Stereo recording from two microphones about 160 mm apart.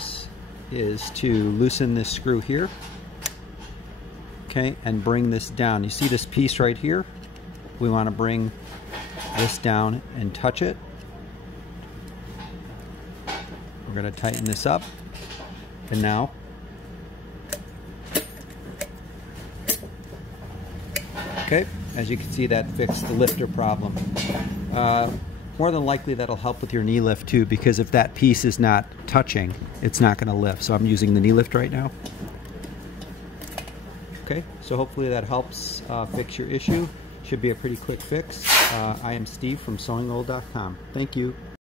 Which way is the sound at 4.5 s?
35° left (ahead or behind).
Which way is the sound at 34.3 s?
40° left (ahead or behind).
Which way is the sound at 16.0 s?
45° left (ahead or behind).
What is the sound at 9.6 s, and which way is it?
Speech, 40° left (ahead or behind).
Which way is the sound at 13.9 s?
40° left (ahead or behind).